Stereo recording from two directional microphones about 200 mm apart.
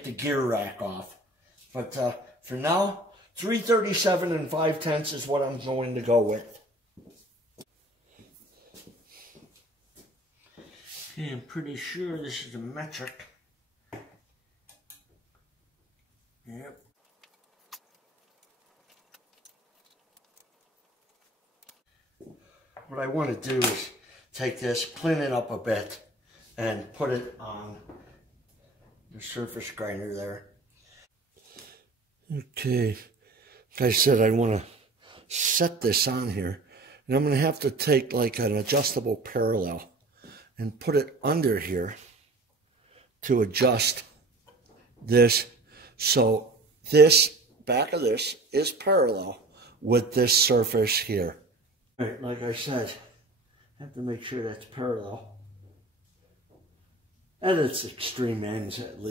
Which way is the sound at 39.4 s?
45° right (ahead or behind).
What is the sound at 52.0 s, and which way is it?
Speech, 25° right (ahead or behind).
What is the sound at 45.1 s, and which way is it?
Speech, 50° right (ahead or behind).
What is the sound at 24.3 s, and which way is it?
Speech, centre (ahead or behind).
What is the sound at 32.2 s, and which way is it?
Speech, 50° right (ahead or behind).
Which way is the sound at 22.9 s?
5° right (ahead or behind).